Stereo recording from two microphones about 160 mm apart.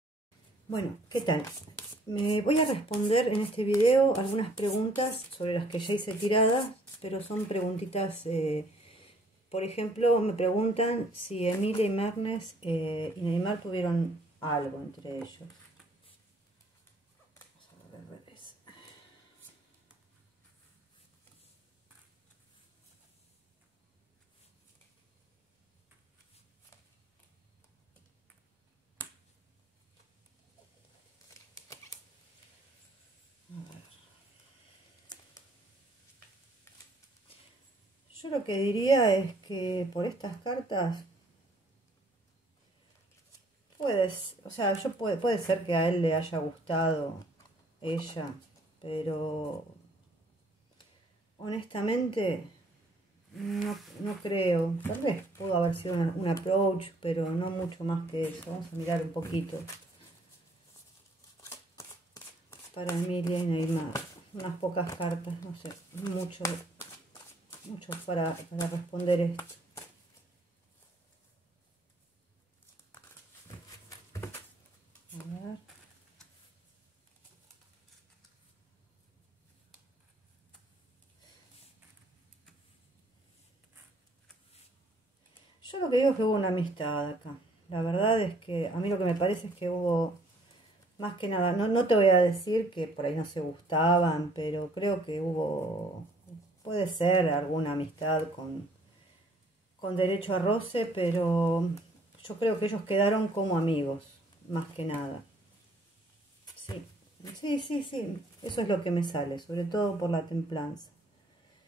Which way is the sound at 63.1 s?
35° left (ahead or behind).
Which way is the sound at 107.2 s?
25° left (ahead or behind).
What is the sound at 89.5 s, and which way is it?
A woman's voice, 35° left (ahead or behind).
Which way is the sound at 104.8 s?
35° left (ahead or behind).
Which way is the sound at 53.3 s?
Centre (ahead or behind).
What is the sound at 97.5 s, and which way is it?
Speech, 35° left (ahead or behind).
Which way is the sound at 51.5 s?
35° left (ahead or behind).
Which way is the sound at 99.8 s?
35° left (ahead or behind).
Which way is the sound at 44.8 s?
25° left (ahead or behind).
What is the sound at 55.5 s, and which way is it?
Speech, 30° left (ahead or behind).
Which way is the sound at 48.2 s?
25° left (ahead or behind).